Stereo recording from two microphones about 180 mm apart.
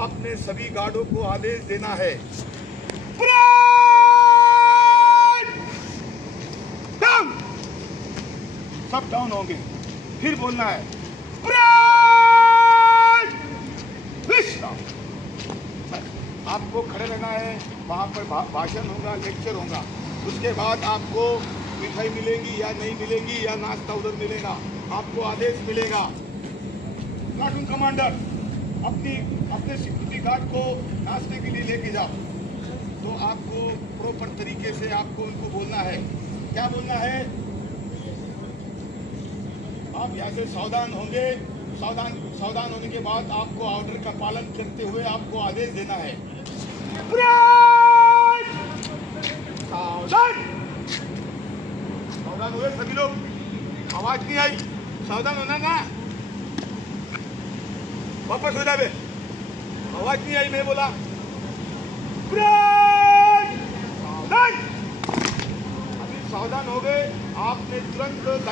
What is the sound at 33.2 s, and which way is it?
Speech, 65° left (ahead or behind).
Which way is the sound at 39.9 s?
40° left (ahead or behind).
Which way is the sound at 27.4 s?
55° left (ahead or behind).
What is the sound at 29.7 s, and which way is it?
Speech, 60° left (ahead or behind).